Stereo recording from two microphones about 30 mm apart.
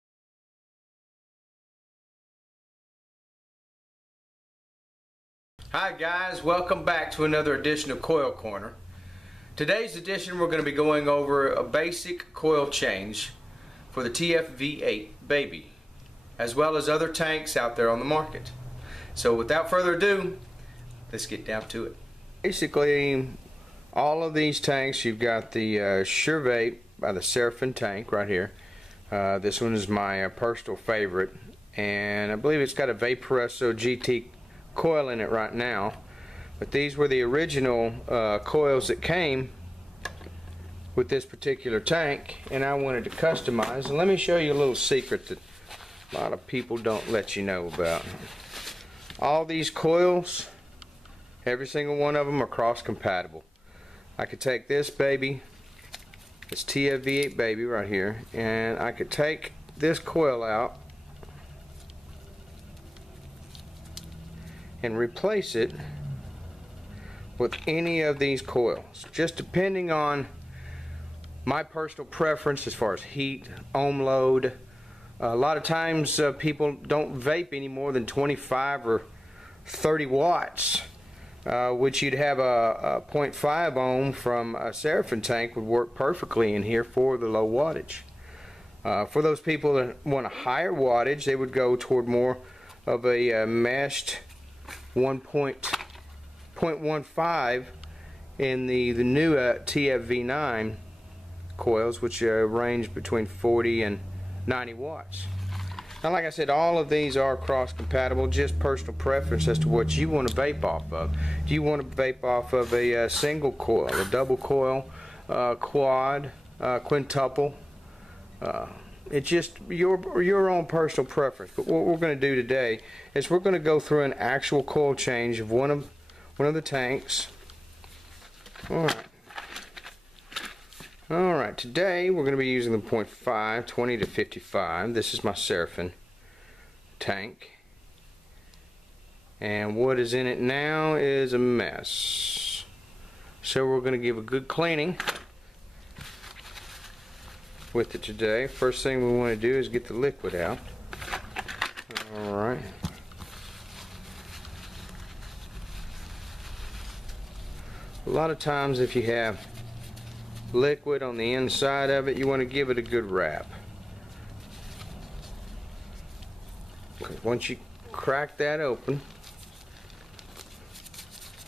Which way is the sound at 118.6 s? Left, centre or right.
Centre.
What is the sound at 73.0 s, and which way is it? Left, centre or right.
Speech, right.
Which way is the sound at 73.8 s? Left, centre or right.
Right.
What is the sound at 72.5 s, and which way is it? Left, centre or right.
Speech, right.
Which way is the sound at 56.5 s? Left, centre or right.
Right.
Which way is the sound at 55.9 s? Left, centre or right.
Centre.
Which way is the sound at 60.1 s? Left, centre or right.
Centre.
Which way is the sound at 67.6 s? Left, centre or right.
Centre.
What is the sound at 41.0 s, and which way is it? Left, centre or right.
Speech, right.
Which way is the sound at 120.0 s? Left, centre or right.
Centre.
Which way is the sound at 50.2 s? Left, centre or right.
Right.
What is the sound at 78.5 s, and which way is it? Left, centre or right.
Speech, right.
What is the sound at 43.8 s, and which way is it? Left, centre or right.
Speech, right.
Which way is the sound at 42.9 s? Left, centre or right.
Right.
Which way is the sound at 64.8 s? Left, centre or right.
Centre.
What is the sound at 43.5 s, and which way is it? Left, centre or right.
Speech, right.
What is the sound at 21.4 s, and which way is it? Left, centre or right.
Speech, centre.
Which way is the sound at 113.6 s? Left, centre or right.
Centre.